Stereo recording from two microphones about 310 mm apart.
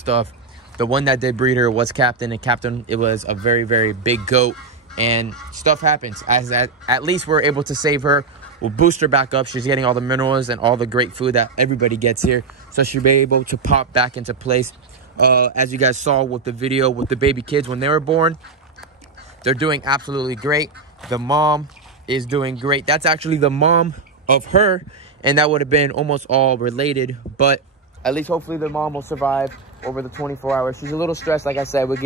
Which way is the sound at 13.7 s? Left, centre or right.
Centre.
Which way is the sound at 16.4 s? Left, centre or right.
Centre.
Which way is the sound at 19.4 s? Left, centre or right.
Centre.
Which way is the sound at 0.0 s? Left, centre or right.
Centre.